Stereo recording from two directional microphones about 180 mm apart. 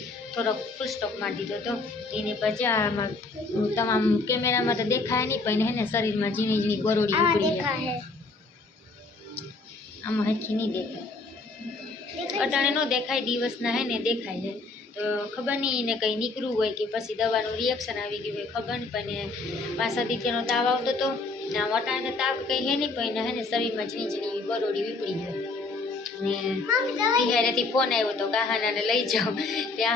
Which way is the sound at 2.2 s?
Centre (ahead or behind).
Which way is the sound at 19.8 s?
Centre (ahead or behind).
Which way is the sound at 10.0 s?
10° left (ahead or behind).